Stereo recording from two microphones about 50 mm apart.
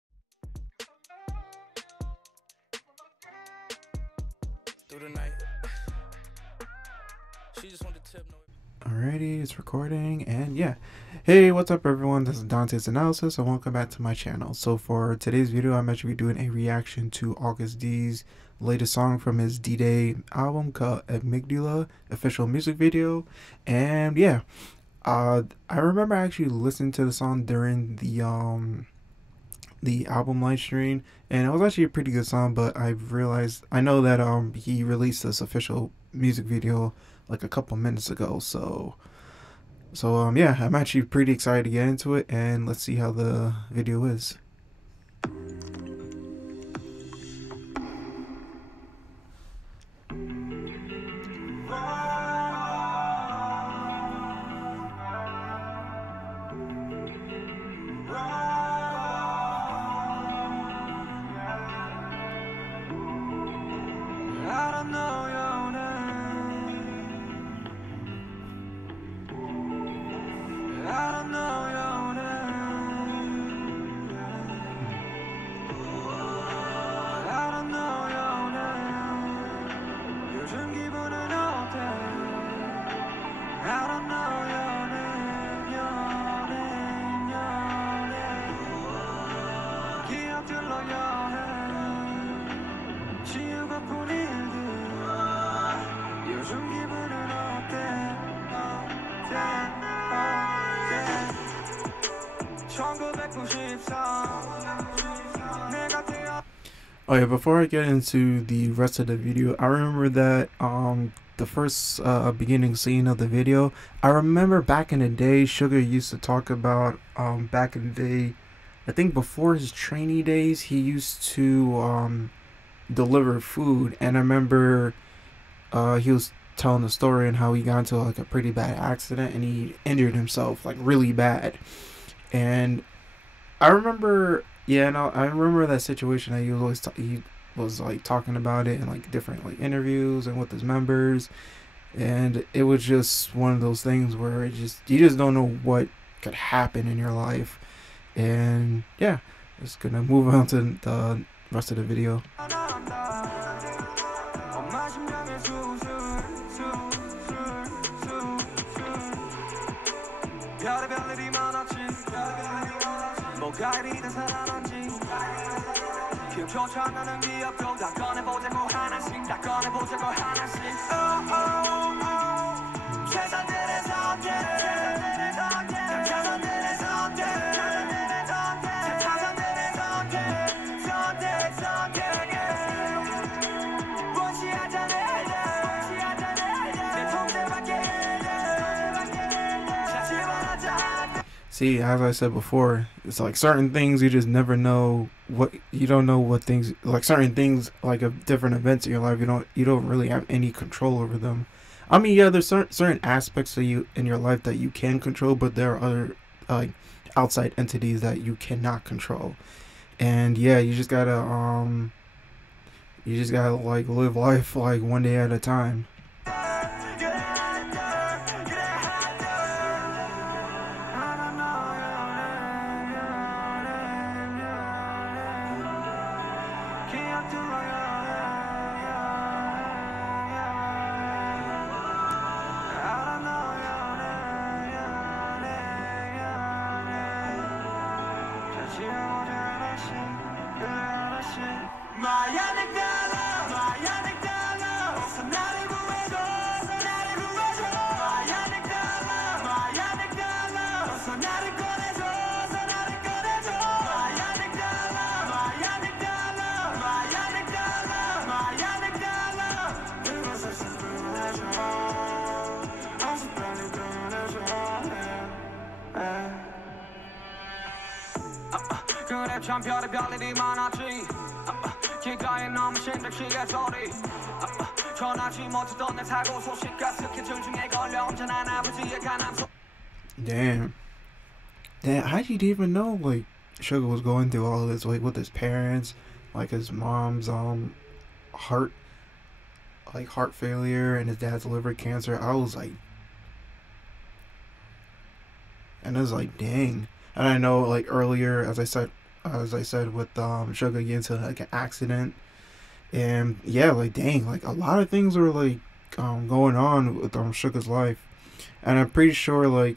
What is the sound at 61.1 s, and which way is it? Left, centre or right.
Music, centre.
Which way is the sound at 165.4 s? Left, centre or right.
Centre.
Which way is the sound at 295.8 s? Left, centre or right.
Centre.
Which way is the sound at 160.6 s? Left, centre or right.
Centre.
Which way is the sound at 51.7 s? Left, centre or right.
Centre.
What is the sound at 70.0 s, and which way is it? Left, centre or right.
Music, right.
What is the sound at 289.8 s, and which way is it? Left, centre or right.
Speech, centre.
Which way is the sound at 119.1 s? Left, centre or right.
Centre.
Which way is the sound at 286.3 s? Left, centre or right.
Centre.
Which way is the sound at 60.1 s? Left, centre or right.
Right.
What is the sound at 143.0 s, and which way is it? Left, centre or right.
Speech, centre.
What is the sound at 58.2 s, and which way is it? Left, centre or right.
Music, centre.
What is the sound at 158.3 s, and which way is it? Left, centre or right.
Music, right.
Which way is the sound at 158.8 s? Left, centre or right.
Centre.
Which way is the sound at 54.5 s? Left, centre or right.
Centre.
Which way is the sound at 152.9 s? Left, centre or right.
Centre.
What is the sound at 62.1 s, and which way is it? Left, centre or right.
Music, right.